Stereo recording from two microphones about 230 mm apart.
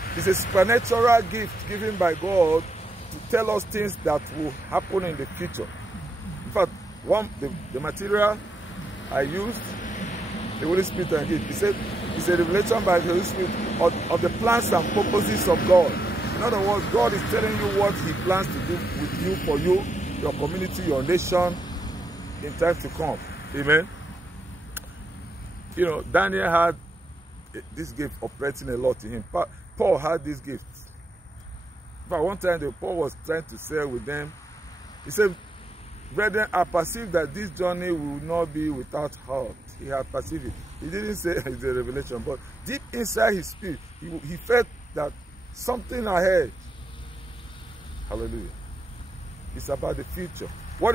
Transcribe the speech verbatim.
It's a supernatural gift given by God to tell us things that will happen in the future. In fact, one the, the material I used, the Holy Spirit and it, he said it's a revelation by the Holy Spirit of, of the plans and purposes of God. In other words, God is telling you what He plans to do with you, for you, your community, your nation, in time to come. Amen. You know, Daniel had this gift operating a lot in him. Paul had this gift. But one time, the Paul was trying to say with them, he said, "Brethren, I perceive that this journey will not be without hurt." He had perceived it. He didn't say it's a revelation, but deep inside his spirit, he, he felt that something ahead. Hallelujah. It's about the future. What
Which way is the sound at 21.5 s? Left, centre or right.
Centre.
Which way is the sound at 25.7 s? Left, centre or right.
Centre.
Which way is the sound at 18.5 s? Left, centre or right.
Left.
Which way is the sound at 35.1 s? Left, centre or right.
Centre.